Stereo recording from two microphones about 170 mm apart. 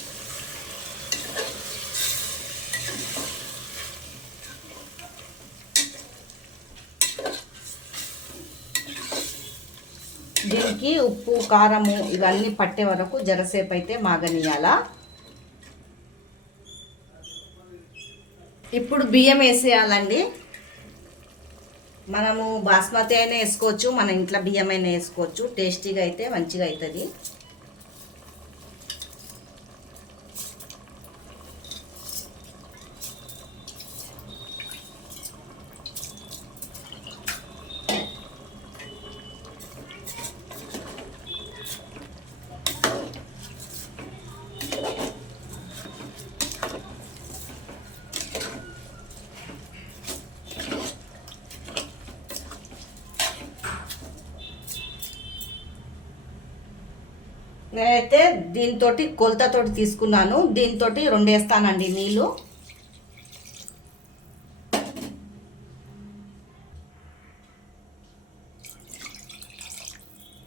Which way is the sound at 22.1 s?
45° left (ahead or behind).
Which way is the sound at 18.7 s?
50° left (ahead or behind).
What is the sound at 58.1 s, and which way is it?
Speech, 50° left (ahead or behind).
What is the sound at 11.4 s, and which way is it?
Speech, 35° left (ahead or behind).